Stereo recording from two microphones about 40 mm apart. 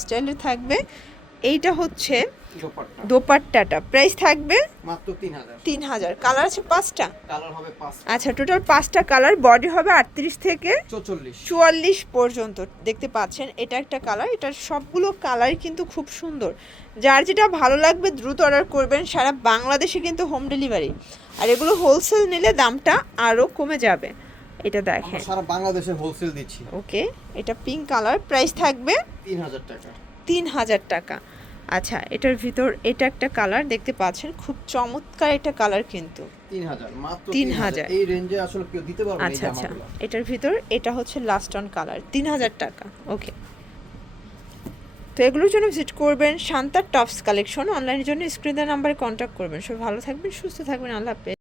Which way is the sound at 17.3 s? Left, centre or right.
Centre.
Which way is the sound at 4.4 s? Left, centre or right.
Right.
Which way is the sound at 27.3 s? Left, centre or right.
Centre.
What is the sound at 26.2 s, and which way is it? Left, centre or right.
A woman's voice, centre.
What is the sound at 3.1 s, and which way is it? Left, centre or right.
A woman's voice, right.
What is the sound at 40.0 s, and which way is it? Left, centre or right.
A woman's voice, right.